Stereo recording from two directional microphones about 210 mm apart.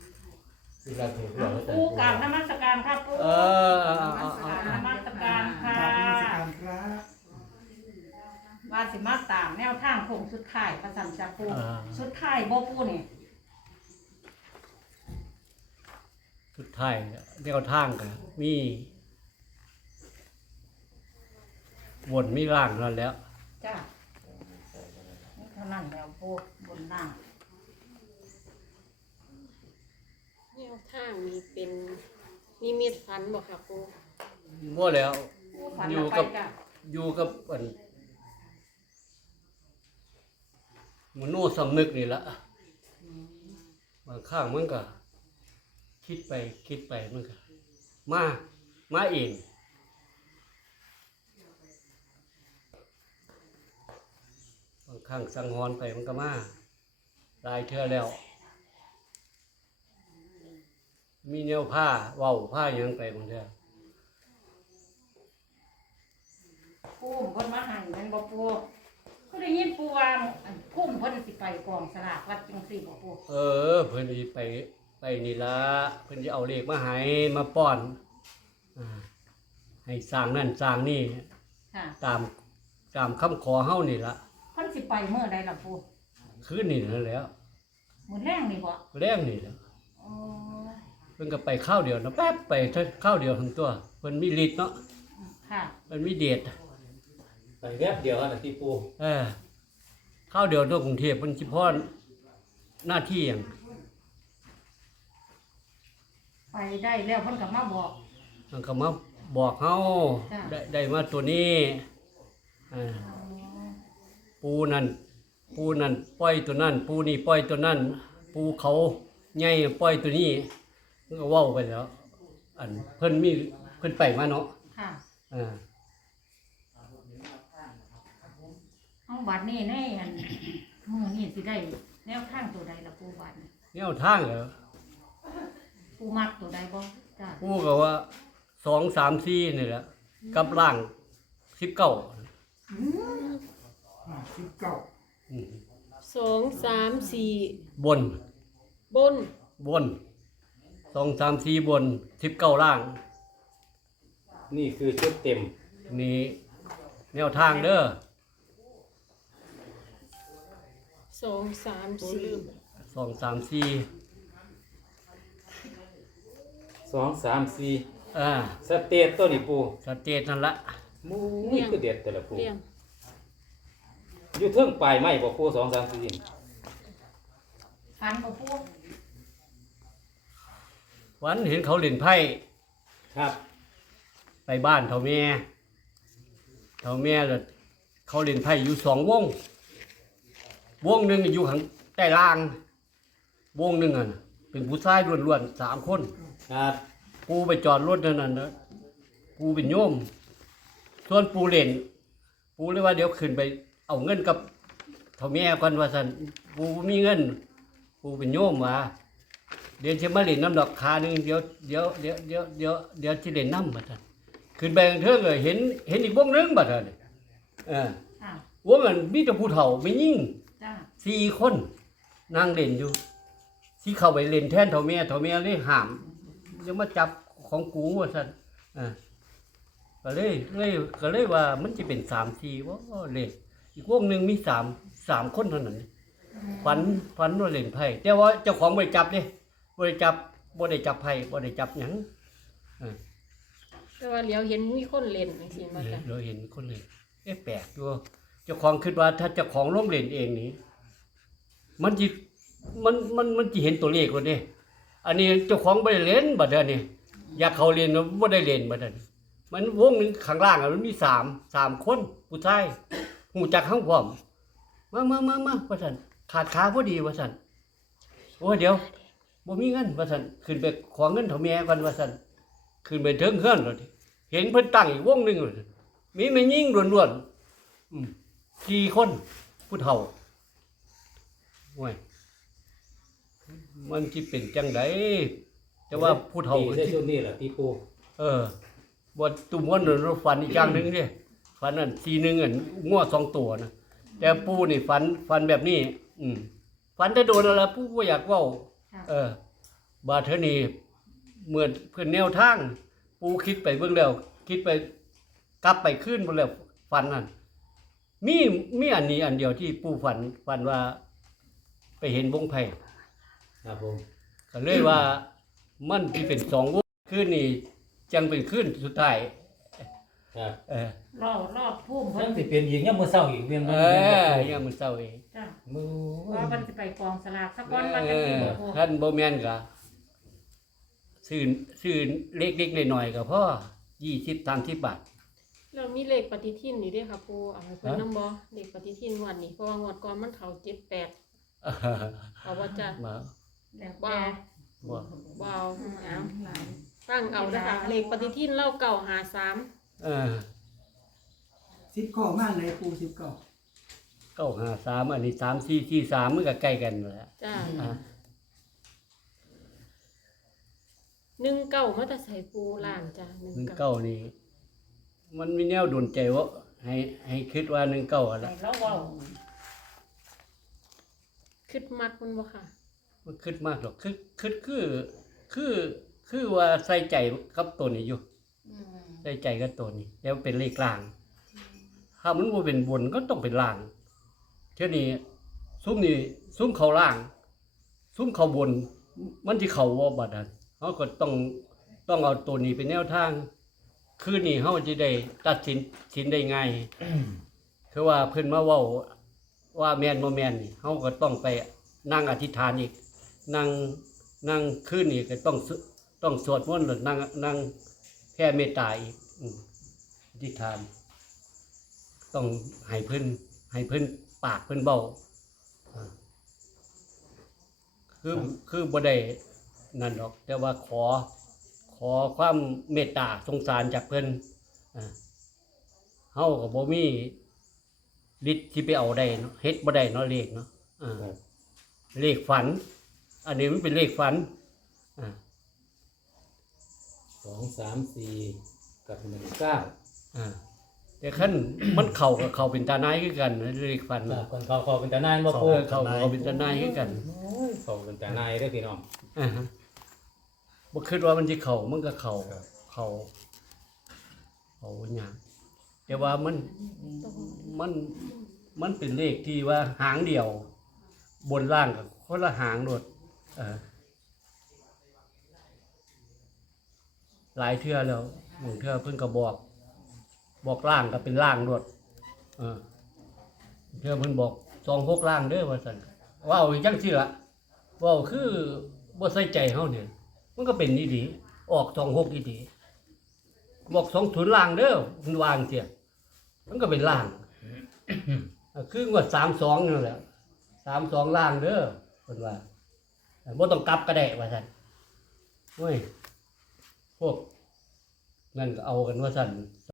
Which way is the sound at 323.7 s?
20° right (ahead or behind).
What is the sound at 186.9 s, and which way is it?
A man's voice, 10° right (ahead or behind).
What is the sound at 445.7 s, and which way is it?
Speech, 15° right (ahead or behind).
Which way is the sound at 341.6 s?
15° right (ahead or behind).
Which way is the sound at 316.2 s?
15° right (ahead or behind).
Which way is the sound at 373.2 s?
15° right (ahead or behind).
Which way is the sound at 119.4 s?
15° right (ahead or behind).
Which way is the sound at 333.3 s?
15° right (ahead or behind).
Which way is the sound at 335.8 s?
45° left (ahead or behind).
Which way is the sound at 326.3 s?
50° right (ahead or behind).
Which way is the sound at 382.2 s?
10° right (ahead or behind).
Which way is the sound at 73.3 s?
20° right (ahead or behind).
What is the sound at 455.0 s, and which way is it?
Speech, 10° right (ahead or behind).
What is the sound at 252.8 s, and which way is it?
A man's voice, 15° right (ahead or behind).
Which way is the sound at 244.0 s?
50° left (ahead or behind).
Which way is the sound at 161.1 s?
35° left (ahead or behind).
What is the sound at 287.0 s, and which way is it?
Speech, 25° right (ahead or behind).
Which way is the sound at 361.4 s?
45° left (ahead or behind).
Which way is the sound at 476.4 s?
15° right (ahead or behind).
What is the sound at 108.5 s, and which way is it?
Speech, 15° right (ahead or behind).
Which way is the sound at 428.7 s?
10° right (ahead or behind).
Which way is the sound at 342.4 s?
50° left (ahead or behind).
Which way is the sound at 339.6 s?
50° left (ahead or behind).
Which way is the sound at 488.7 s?
15° right (ahead or behind).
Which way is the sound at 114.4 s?
15° right (ahead or behind).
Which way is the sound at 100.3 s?
15° right (ahead or behind).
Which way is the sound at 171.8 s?
25° right (ahead or behind).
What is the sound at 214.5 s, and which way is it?
Speech, 15° right (ahead or behind).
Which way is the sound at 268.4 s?
15° right (ahead or behind).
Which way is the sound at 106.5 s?
50° right (ahead or behind).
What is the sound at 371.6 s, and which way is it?
Speech, 50° left (ahead or behind).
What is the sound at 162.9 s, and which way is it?
Speech, 10° right (ahead or behind).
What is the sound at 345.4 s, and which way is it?
A woman's voice, 50° left (ahead or behind).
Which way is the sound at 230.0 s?
15° right (ahead or behind).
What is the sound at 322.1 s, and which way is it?
Speech, 35° right (ahead or behind).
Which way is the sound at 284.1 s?
15° right (ahead or behind).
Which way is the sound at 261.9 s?
15° right (ahead or behind).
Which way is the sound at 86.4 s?
15° right (ahead or behind).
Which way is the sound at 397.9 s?
15° right (ahead or behind).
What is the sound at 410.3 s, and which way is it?
Speech, 15° right (ahead or behind).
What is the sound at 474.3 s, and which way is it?
Speech, 15° right (ahead or behind).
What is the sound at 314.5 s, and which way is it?
A man's voice, 15° right (ahead or behind).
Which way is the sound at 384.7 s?
15° right (ahead or behind).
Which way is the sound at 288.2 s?
15° right (ahead or behind).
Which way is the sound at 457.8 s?
10° right (ahead or behind).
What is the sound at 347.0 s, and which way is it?
A woman's voice, 50° left (ahead or behind).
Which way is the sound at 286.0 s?
15° right (ahead or behind).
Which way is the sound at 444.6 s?
35° right (ahead or behind).